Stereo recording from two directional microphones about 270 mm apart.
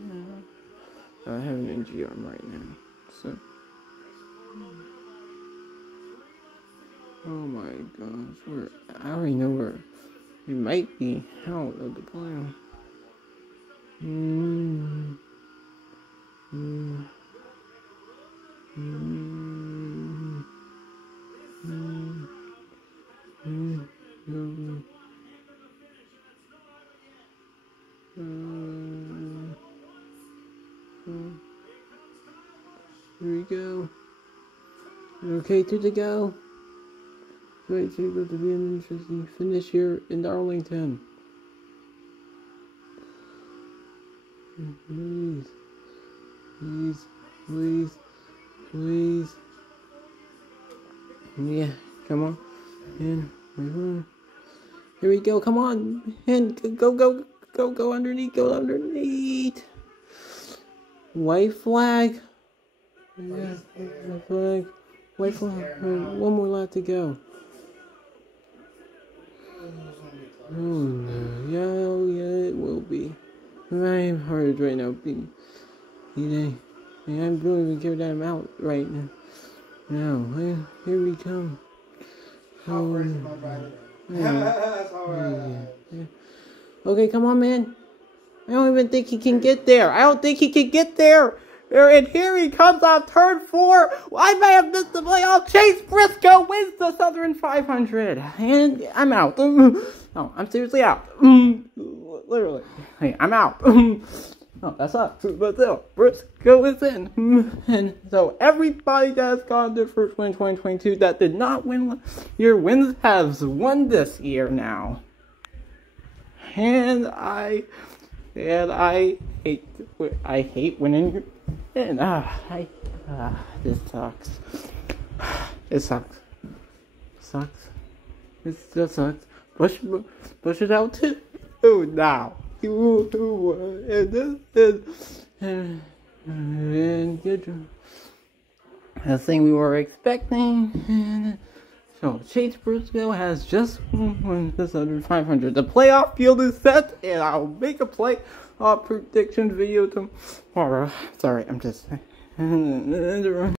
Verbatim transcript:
I have an injury arm right now, so. Oh my gosh, where, I already know where it might be out of the plan. Mm. Mm. Mm. Mm. Mm. Mm. Mm. Mm. Here we go. You okay to the go? Wait to go to be an interesting finish here in Darlington. Please, please, please, please. Yeah, come on. And here we go. Come on, and go, go, go, go underneath. Go underneath. White flag. Yeah, white flag. White flag. One more lap to go. Oh no, yeah, oh yeah, it will be. I'm hard right now, being, you know, I don't even care that I'm out right now. Now, here we come. Oh, yeah, yeah, yeah. Okay, come on, man. I don't even think he can get there. I don't think he can get there. And here he comes off turn four. I may have missed the playoff. Chase Briscoe wins the Southern five hundred. And I'm out. No, I'm seriously out. Literally. Hey, I'm out. Oh, that sucks. But still, Briscoe is in. And so everybody that's gone their first win in twenty twenty-two that did not win last year wins has won this year now. And I and I hate I hate winning. And ah, I ah, this sucks. It sucks. Sucks. It just sucks. Push, push it out too. Oh, now. And this is and, and good. The thing we were expecting. And so Chase Briscoe has just won this under five hundred. The playoff field is set, and I'll make a play. Uh, prediction video tomorrow. Sorry, I'm just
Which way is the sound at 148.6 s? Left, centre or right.
Centre.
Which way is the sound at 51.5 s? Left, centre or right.
Centre.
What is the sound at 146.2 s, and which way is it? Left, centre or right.
Speech, centre.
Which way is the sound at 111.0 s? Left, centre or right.
Centre.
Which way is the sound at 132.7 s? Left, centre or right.
Centre.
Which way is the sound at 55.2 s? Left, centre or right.
Centre.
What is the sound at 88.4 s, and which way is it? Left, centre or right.
Speech, centre.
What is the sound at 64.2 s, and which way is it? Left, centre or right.
Speech, centre.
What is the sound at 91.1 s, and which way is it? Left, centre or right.
Speech, centre.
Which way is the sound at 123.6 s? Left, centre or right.
Centre.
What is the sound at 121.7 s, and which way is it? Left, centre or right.
Speech, centre.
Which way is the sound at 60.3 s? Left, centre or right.
Centre.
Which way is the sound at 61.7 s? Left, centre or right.
Centre.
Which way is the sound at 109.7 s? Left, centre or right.
Centre.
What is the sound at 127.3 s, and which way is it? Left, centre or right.
Speech, centre.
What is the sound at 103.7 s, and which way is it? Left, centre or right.
Speech, centre.